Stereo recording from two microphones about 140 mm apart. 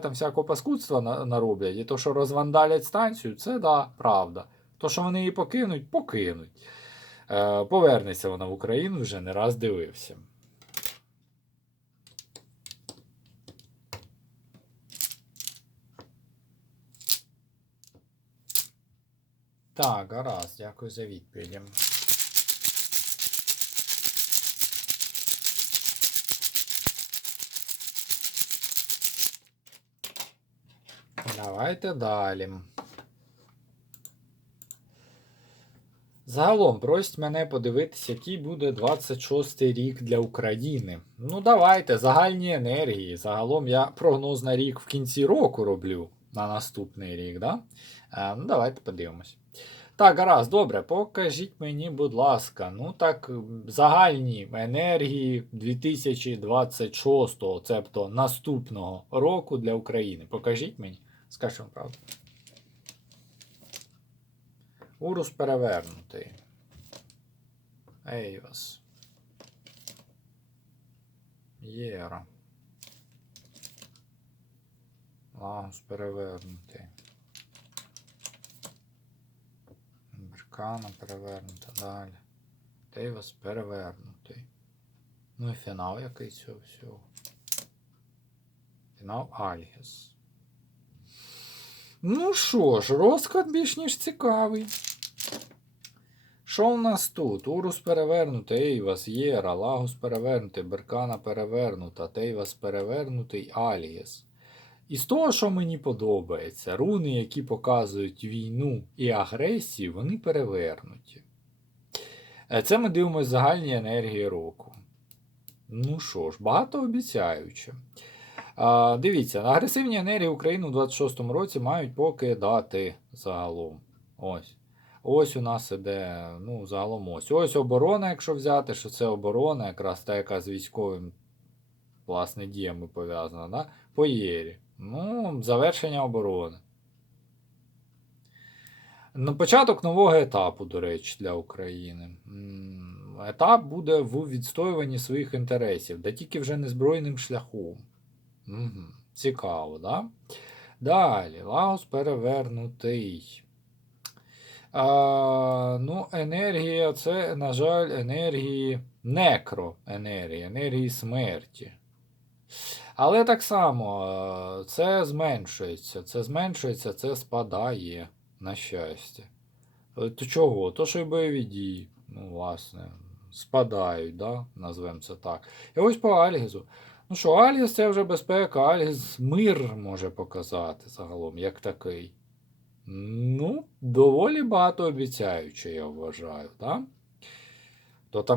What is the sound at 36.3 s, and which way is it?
Speech, 35° right (ahead or behind).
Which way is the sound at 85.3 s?
35° right (ahead or behind).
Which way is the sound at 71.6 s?
15° right (ahead or behind).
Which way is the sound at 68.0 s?
20° right (ahead or behind).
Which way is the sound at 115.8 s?
35° right (ahead or behind).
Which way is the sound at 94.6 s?
90° right.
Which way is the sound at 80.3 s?
20° right (ahead or behind).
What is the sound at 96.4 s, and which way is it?
Speech, 35° right (ahead or behind).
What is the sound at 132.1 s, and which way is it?
Speech, 35° right (ahead or behind).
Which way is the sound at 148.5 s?
30° right (ahead or behind).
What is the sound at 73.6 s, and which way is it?
Typing, 70° right (ahead or behind).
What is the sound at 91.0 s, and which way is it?
Speech, 30° right (ahead or behind).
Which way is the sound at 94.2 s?
40° right (ahead or behind).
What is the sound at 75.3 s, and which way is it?
Speech, 15° right (ahead or behind).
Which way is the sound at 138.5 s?
35° right (ahead or behind).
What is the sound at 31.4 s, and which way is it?
Speech, 35° right (ahead or behind).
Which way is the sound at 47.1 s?
30° right (ahead or behind).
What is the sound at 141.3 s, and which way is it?
Speech, 35° right (ahead or behind).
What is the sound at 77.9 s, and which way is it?
Typing, 70° right (ahead or behind).